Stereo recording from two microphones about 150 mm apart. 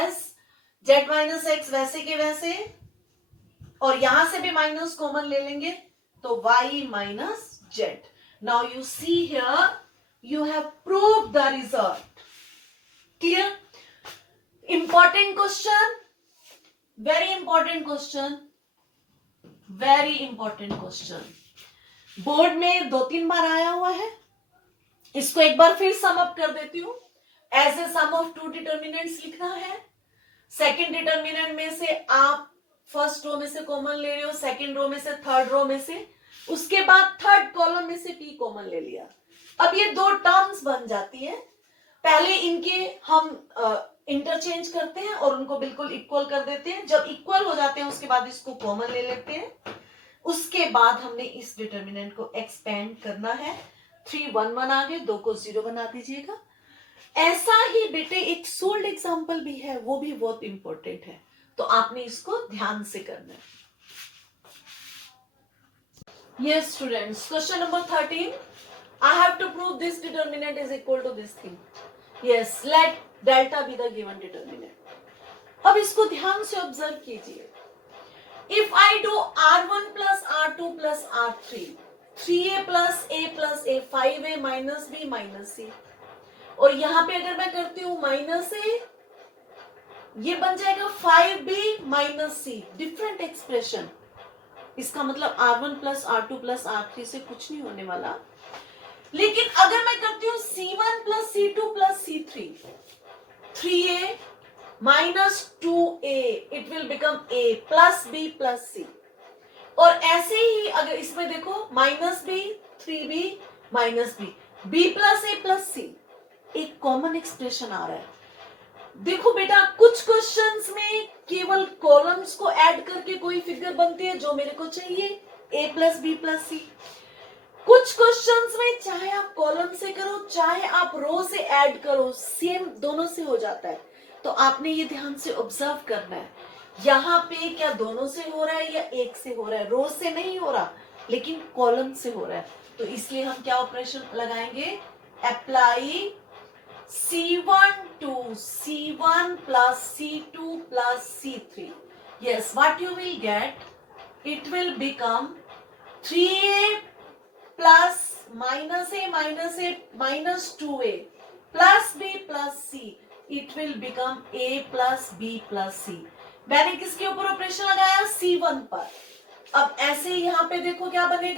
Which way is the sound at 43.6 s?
20° right (ahead or behind).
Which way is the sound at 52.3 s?
15° right (ahead or behind).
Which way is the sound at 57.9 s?
10° right (ahead or behind).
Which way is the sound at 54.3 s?
15° right (ahead or behind).